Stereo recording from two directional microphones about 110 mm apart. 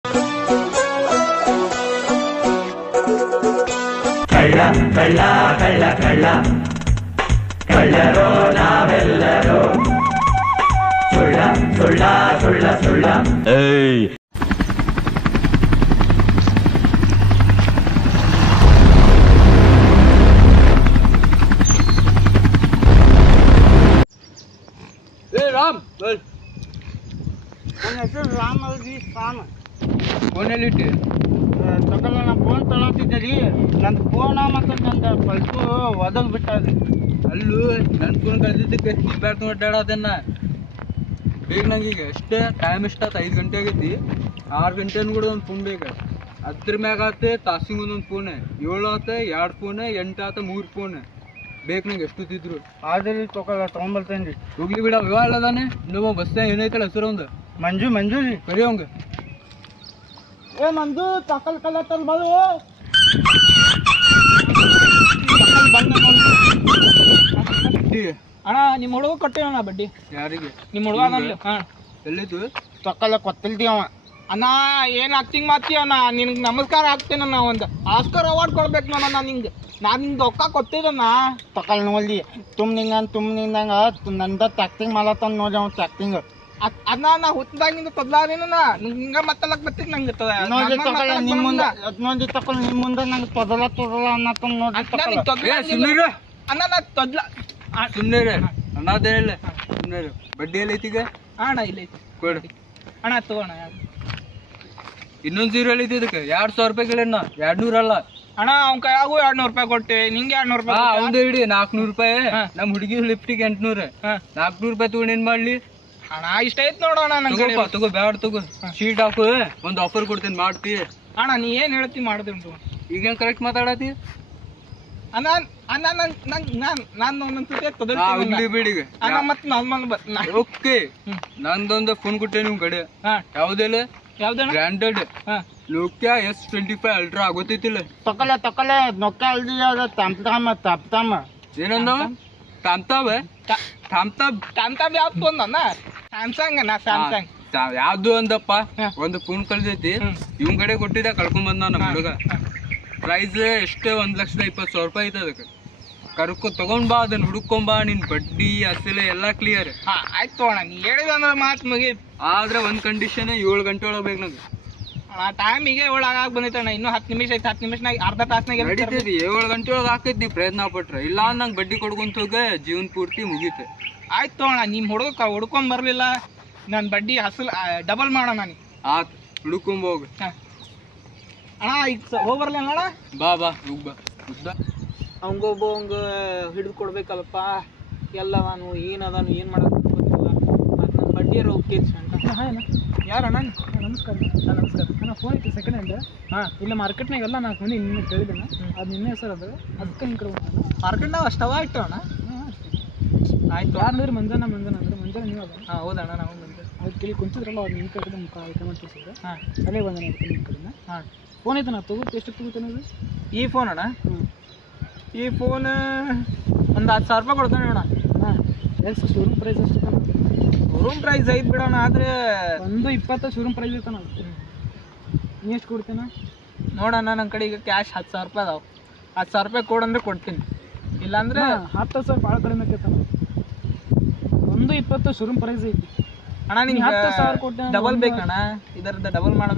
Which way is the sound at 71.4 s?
65° left (ahead or behind).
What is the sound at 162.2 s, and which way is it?
Speech, 15° left (ahead or behind).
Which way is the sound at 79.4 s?
60° left (ahead or behind).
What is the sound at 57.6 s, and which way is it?
Speech, 10° left (ahead or behind).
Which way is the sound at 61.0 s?
40° left (ahead or behind).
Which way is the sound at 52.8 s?
20° left (ahead or behind).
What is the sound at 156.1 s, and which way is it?
Speech, 5° right (ahead or behind).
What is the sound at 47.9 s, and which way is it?
Speech, 25° left (ahead or behind).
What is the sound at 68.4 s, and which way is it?
Speech, 55° left (ahead or behind).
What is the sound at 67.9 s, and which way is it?
Speech, 20° left (ahead or behind).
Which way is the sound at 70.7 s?
50° left (ahead or behind).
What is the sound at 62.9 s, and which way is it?
Wail, centre (ahead or behind).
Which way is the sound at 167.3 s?
5° right (ahead or behind).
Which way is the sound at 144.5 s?
60° left (ahead or behind).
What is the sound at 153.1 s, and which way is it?
Speech, 10° left (ahead or behind).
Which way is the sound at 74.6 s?
85° left.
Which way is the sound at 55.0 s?
35° left (ahead or behind).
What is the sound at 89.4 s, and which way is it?
Speech, 5° right (ahead or behind).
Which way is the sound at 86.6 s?
60° left (ahead or behind).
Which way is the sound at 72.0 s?
20° left (ahead or behind).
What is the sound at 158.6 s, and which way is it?
Speech, 10° left (ahead or behind).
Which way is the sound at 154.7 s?
30° right (ahead or behind).